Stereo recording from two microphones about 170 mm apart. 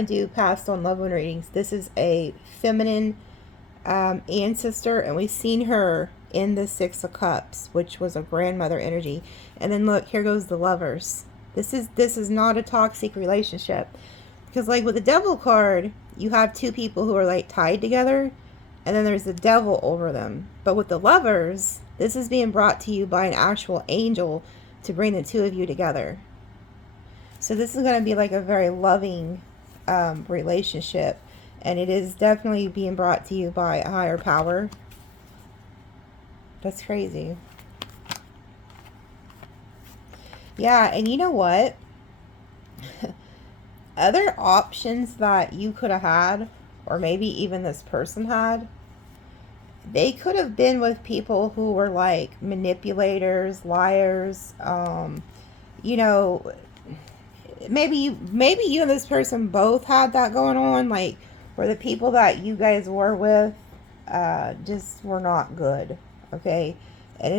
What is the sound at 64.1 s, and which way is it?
Speech, 45° left (ahead or behind).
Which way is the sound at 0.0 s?
45° left (ahead or behind).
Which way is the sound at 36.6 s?
40° left (ahead or behind).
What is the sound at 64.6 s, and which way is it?
A woman's voice, 35° left (ahead or behind).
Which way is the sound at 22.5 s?
40° left (ahead or behind).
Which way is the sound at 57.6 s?
35° left (ahead or behind).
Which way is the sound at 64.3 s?
25° left (ahead or behind).